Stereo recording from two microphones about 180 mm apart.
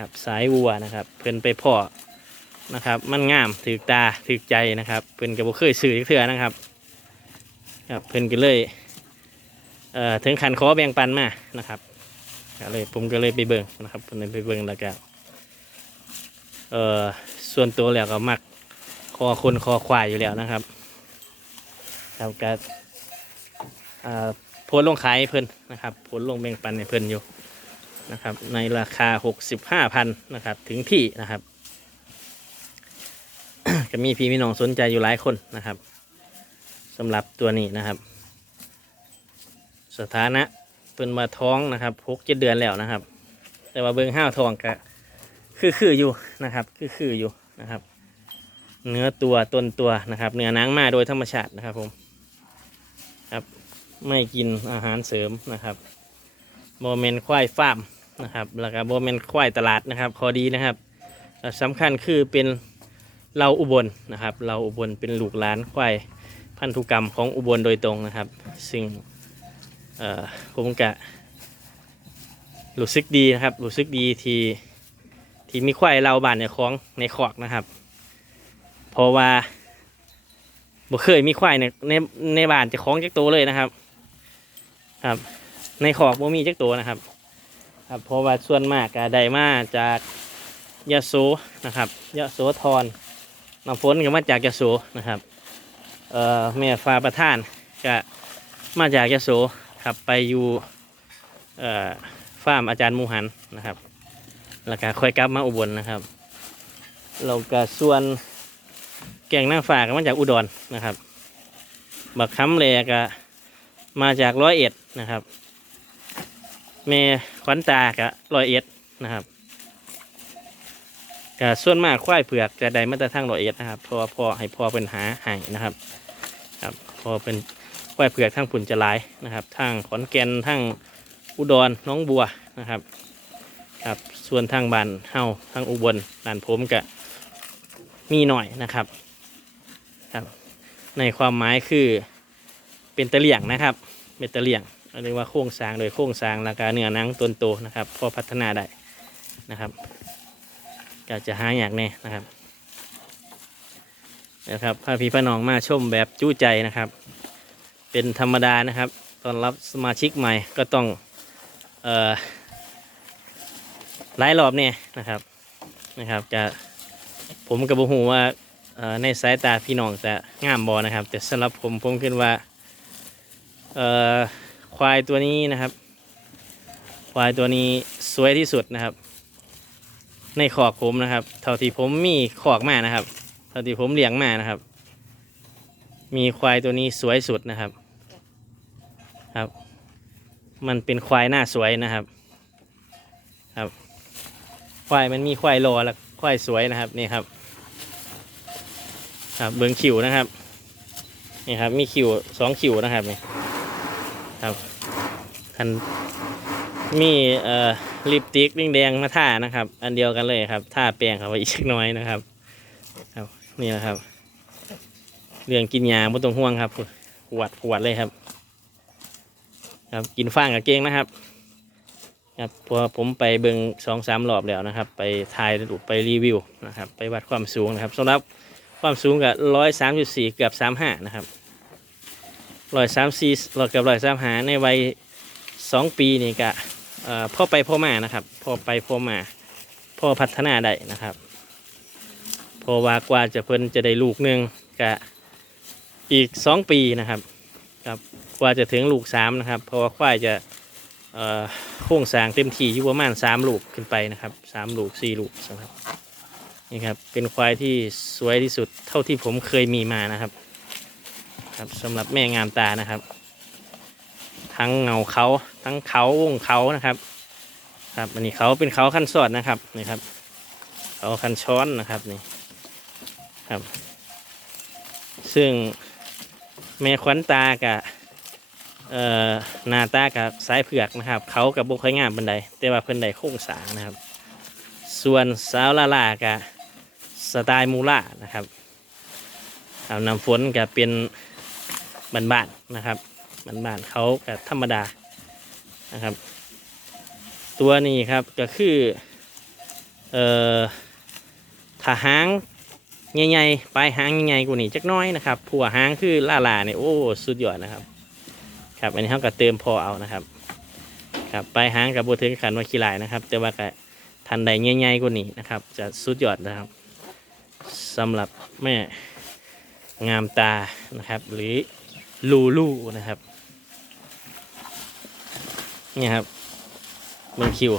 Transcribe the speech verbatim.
ครับสายวัวนะครับเพิ่นไปพ่อนะครับมันงามถือตาถือใจนะครับเพิ่นก็บ่เคยซื้อเถื่อนะครับครับเพิ่นก็เลยเอ่อถึงขันขอแบ่งปันมานะครับก็เลยผมก็เลยไปเบิ่งนะครับผมเลยไปเบิ่งแล้วก็เอ่อส่วนตัวแล้วก็มักคอคนคอควายอยู่แล้วนะครับครับก็อ่าโพสต์ลงขายเพิ่นนะครับโพสต์ลงแบ่งปันในเพิ่นอยู่นะครับในราคา หกสิบห้าพัน นะครับถึงที่นะครับ ก็มีพี่มีน้องสนใจอยู่หลายคนนะครับสำหรับตัวนี้นะครับสถานะเป็นมาท้องนะครับหกเจ็ดเดือนแล้วนะครับแต่ว่าเบิ้งห้าวทองก็คือคืออยู่นะครับคือคืออยู่นะครับเนื้อตัวต้นตัวนะครับเนื้อหนังมาโดยธรรมชาตินะครับผมครับไม่กินอาหารเสริมนะครับโมเมนต์ควายฟาร์มนะครับแล้วก็โมเมนต์ควายตลาดนะครับพอดีนะครับสำคัญคือเป็นเราอุบลนะครับเราอุบลเป็นลูกหลานควายพันธุกรรมของอุบลโดยตรงนะครับซึ่งผมกะรู้สึกดีนะครับรู้สึกดีที่ที่มีควายเราบ้านในคลองในคอกนะครับเพราะว่าบ่เคยมีควายในในในบ้านจะคล้องจักตัวเลยนะครับครับในคอกบ่มีจักตัวนะครับครับเพราะว่าส่วนมากก็ได้มาจากยะโสนะครับยะโสธรน้ำฝนก็มาจากยะโสนะครับเอ่อแม่ฟ้าประท่านก็มาจากยะโสครับไปอยู่เอ่อฟาร์มอาจารย์มูหันนะครับแล้วก็ค่อยกลับมาอุบลนะครับเราก็ส่วนแกงนางฟ้าก็มาจากอุดรนะครับบักคำแลก็มาจากร้อยเอ็ดนะครับแม่ขวัญตาก็ร้อยเอ็ดนะครับก็ส่วนมากควายเผือกจะได้มาแต่ทั้งร้อยเอ็ดนะครับเพราะว่าพ่อให้พ่อเป็นหาให้นะครับครับพอเป็นควายเผือกทั้งผุนจะหลายนะครับทั้งขอนแก่นทั้งอุดรน้องบัวนะครับครับส่วนทางบ้านเฮาทางอุบลบ้านผมก็มีหน่อยนะครับครับในความหมายคือเป็นตะเลี่ยงนะครับเป็นตะเลี่ยงเรียกว่าโครงสร้างโดยโครงสร้างราคาเนื้อหนังต้นโตนะครับพอพัฒนาได้นะครับก็จะหาอย่างแน่นะครับนะครับพาพี่พน้องมาชมแบบจู้ใจนะครับเป็นธรรมดานะครับตอนรับสมาชิกใหม่ก็ต้องเอ่อหลายรอบเนี่ยนะครับนะครับจะผมกับบุหูว่าในสายตาพี่น้องจะงามบอนะครับแต่สำหรับผมผมคิดว่าเอ่อควายตัวนี้นะครับ ควายตัวนี้สวยที่สุดนะครับในขอกผมนะครับเท่าที่ผมมีขอกมานะครับเท่าที่ผมเลี้ยงมานะครับมีควายตัวนี้สวยสุดนะครับครับมันเป็นควายหน้าสวยนะครับครับควายมันมีควายรอและควายสวยนะครับนี่ครับครับเบิ้งคิวนะครับนี่ครับมีคิวสองคิวนะครับนี่ครับคันมีเอ่อลิปสติกแดงๆมาทานะครับอันเดียวกันเลยครับทาแป้งเข้าไปอีกสักน้อยนะครับครับนี่นะครับเรื่องกินยาไม่ต้องห่วงครับปวดปวดเลยครับครับกินฟางกับเก้งนะครับครับพอผมไปเบิ้งสองสามรอบแล้วนะครับไปถ่ายรูปไปรีวิวนะครับไปวัดความสูงนะครับสำหรับความสูงกับร้อยสามจุดสี่เกือบสามห้านะครับร้อยสามสี่ร้อยเกือบร้อยสามห้าในวัยสองปีนี่กะเอ่อพ่อไปพ่อมานะครับพ่อไปพ่อมาพ่อพัฒนาได้นะครับพอว่ากว่าจะเพิ่นจะได้ลูกหนึ่งกะอีกสองปีนะครับครับกว่าจะถึงลูกสามนะครับเพราะว่าควายจะเอ่อโค้งสร้างเต็มที่อยู่ประมาณสามลูกขึ้นไปนะครับสามลูกสี่ลูกนะครับนี่ครับเป็นควายที่สวยที่สุดเท่าที่ผมเคยมีมานะครับครับสำหรับแม่งามตานะครับทั้งเงาเขาทั้งเขาวงเขานะครับครับอันนี้เขาเป็นเขาคันสอดนะครับนี่ครับเขาคันช้อนนะครับนี่ครับซึ่งแม่ขวัญตากับเอ่อหน้าตากับสายเผือกนะครับเขากับบุคคลงามบันไดแต่ว่าเพิ่นได้โค้งสร้างนะครับส่วนสาวลาลากับสไตล์มูล่านะครับเอาน้ำฝนกับเป็นบ้านๆนะครับบ้านๆเขากับธรรมดานะครับตัวนี้ครับก็คือเอ่อถ้าหางใหญ่ๆปลายหางใหญ่ๆกว่านี้จักน้อยนะครับผัวหางคือลาลาเนี่ยโอ้สุดยอดนะครับครับอันนี้เขาก็เติมพอเอานะครับครับปลายหางกับบัวถึงขันว่าขี้ลายนะครับแต่ว่าก็ทันใดใหญ่ๆกว่านี้นะครับจะสุดยอดนะครับสำหรับแม่งามตานะครับหรือลูลูนะครับนี่ครับเมืองคิว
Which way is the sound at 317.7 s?
Centre (ahead or behind).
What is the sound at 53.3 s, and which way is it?
Speech, centre (ahead or behind).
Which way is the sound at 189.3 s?
Centre (ahead or behind).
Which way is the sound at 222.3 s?
Centre (ahead or behind).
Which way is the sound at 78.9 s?
5° left (ahead or behind).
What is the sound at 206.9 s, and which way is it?
Speech, centre (ahead or behind).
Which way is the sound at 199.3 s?
5° right (ahead or behind).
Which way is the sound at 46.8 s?
15° left (ahead or behind).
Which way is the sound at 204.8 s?
15° left (ahead or behind).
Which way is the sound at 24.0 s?
15° right (ahead or behind).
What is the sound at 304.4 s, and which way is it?
Speech, 5° left (ahead or behind).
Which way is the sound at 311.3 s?
Centre (ahead or behind).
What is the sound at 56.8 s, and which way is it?
Speech, 5° right (ahead or behind).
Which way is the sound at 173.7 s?
Centre (ahead or behind).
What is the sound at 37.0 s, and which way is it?
Speech, 10° left (ahead or behind).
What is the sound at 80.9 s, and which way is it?
Speech, 5° left (ahead or behind).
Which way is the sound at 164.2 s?
5° right (ahead or behind).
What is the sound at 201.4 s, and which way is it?
Speech, 5° right (ahead or behind).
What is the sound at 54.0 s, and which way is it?
Speech, 20° right (ahead or behind).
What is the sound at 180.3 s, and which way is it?
Speech, 5° right (ahead or behind).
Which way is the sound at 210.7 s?
Centre (ahead or behind).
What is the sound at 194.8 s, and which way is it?
Speech, 10° right (ahead or behind).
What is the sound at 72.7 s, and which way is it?
Speech, centre (ahead or behind).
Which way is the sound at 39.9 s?
Centre (ahead or behind).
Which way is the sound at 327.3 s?
Centre (ahead or behind).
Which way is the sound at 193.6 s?
Centre (ahead or behind).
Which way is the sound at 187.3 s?
Centre (ahead or behind).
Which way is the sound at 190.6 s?
Centre (ahead or behind).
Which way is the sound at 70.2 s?
Centre (ahead or behind).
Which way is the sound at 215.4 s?
Centre (ahead or behind).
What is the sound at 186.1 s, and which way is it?
Speech, 5° right (ahead or behind).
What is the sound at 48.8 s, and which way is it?
Speech, 10° left (ahead or behind).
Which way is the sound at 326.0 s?
5° right (ahead or behind).